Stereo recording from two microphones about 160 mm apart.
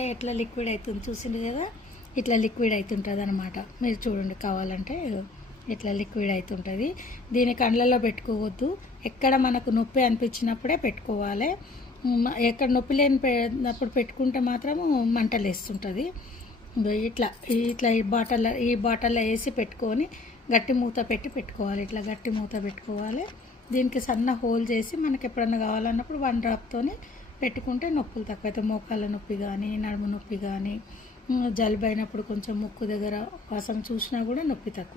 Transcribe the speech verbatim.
ఎట్లా లిక్విడ్ అవుతుంది చూసింది కదా, ఇట్లా లిక్విడ్ అవుతుంటుంది అనమాట. మీరు చూడండి కావాలంటే ఇట్లా లిక్విడ్ అవుతుంటుంది. దీని కళ్ళల్లో పెట్టుకోవద్దు, ఎక్కడ మనకు నొప్పి అనిపించినప్పుడే పెట్టుకోవాలి. ఎక్కడ నొప్పి లేనప్పుడు పెట్టుకుంటే మాత్రము మంటలు వేస్తుంటుంది. ఇట్లా ఇట్లా ఈ బాటిల్ ఈ బాటిల్లో వేసి పెట్టుకొని గట్టి మూత పెట్టి పెట్టుకోవాలి. ఇట్లా గట్టి మూత పెట్టుకోవాలి. దీనికి సన్న హోల్ చేసి మనకి ఎప్పుడన్నా కావాలన్నప్పుడు వన్ డ్రాప్తోని పెట్టుకుంటే నొప్పులు తక్కువ అయితే మోకాళ్ళ నొప్పి కానీ నడుము నొప్పి కానీ జలుబు అయినప్పుడు కొంచెం ముక్కు దగ్గర వాసన చూసినా కూడా నొప్పి తక్కువ.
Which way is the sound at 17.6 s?
55° left (ahead or behind).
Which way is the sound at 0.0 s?
45° left (ahead or behind).